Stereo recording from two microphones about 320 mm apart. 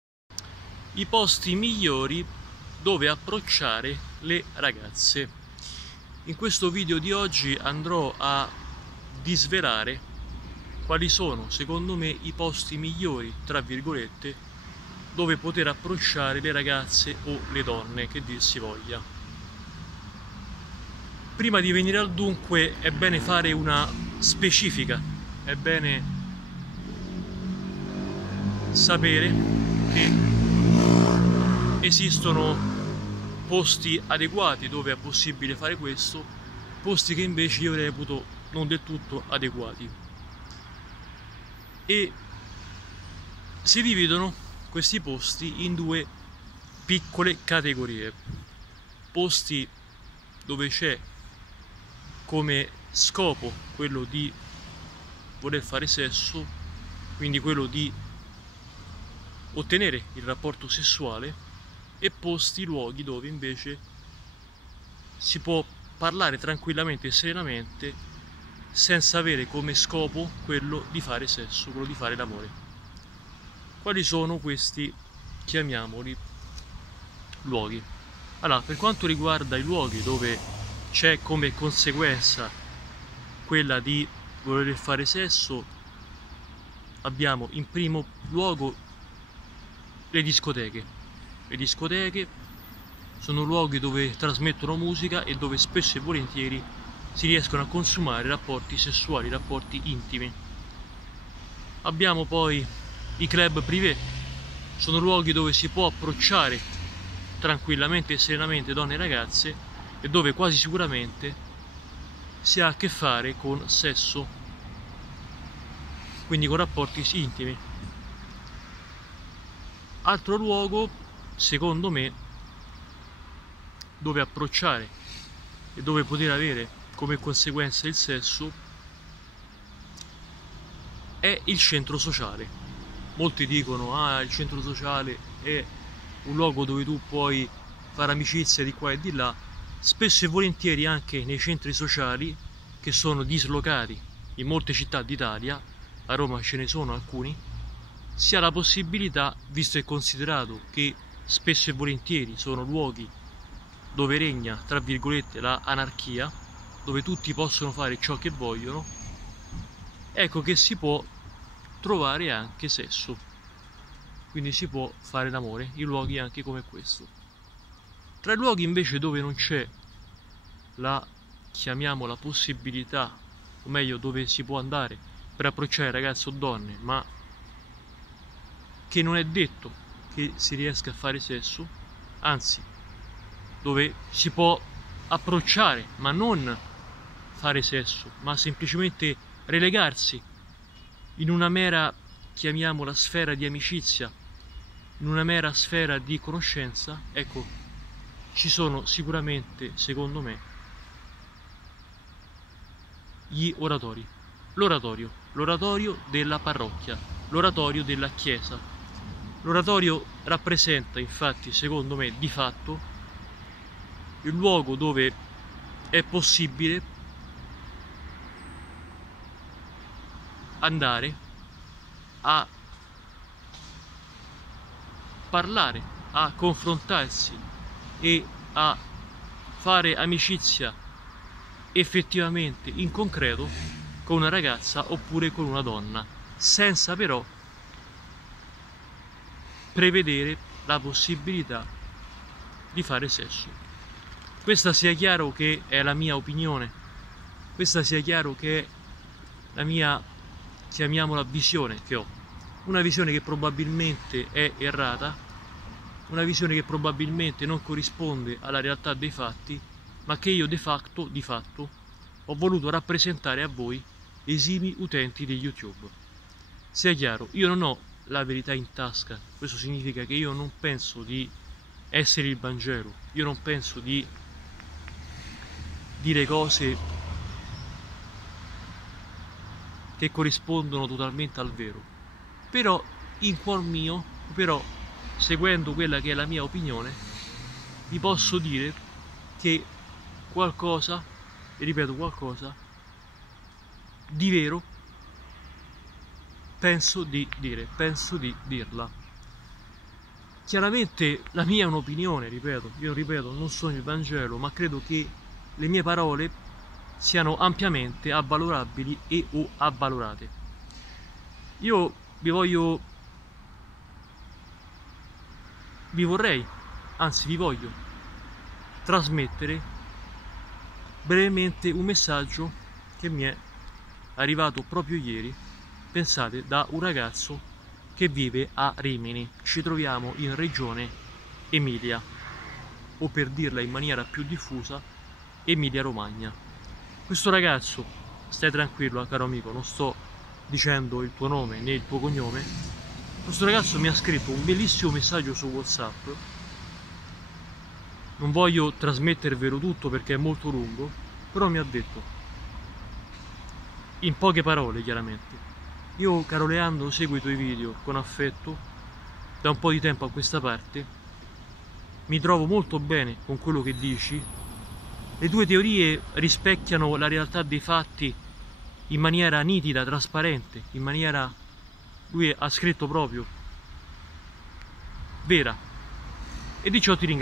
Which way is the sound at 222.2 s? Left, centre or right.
Centre.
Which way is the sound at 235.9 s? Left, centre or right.
Centre.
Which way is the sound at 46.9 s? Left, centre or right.
Centre.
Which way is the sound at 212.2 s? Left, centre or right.
Centre.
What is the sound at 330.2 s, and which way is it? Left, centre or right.
Speech, centre.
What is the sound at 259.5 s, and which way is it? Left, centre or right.
Speech, centre.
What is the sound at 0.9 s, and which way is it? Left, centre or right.
Speech, centre.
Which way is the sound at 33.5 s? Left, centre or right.
Centre.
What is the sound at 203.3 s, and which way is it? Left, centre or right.
Speech, centre.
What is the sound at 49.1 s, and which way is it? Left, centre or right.
Speech, centre.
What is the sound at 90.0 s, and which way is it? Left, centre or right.
Speech, centre.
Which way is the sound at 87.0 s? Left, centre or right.
Centre.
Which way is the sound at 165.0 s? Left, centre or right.
Centre.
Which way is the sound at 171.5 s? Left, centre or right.
Centre.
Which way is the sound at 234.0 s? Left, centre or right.
Centre.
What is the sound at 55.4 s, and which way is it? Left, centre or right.
Speech, centre.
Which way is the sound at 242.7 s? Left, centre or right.
Centre.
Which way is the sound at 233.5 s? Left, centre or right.
Left.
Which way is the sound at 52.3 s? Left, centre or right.
Centre.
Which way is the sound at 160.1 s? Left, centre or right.
Centre.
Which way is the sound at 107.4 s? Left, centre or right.
Centre.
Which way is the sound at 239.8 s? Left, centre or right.
Centre.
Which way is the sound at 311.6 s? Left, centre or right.
Centre.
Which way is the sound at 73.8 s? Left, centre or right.
Centre.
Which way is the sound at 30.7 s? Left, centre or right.
Centre.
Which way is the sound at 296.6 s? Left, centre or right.
Centre.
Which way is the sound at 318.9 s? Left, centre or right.
Centre.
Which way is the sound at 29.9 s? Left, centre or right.
Left.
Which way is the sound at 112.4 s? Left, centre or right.
Centre.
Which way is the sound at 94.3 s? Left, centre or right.
Centre.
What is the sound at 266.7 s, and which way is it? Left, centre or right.
Speech, centre.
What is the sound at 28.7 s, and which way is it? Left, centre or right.
Speech, centre.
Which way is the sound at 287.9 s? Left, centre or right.
Centre.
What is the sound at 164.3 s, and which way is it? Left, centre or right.
Speech, centre.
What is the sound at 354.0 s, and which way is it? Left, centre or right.
Speech, centre.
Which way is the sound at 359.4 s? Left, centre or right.
Centre.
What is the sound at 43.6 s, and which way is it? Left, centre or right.
Speech, centre.